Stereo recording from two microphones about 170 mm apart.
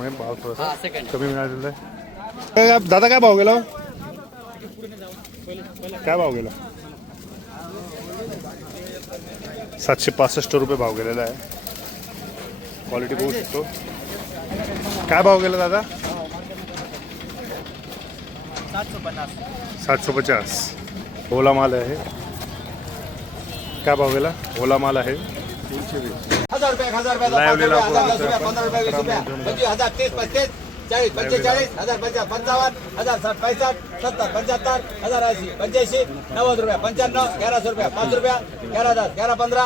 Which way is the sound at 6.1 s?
45° right (ahead or behind).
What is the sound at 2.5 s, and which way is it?
Speech, 30° right (ahead or behind).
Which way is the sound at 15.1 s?
10° right (ahead or behind).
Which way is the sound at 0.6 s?
30° right (ahead or behind).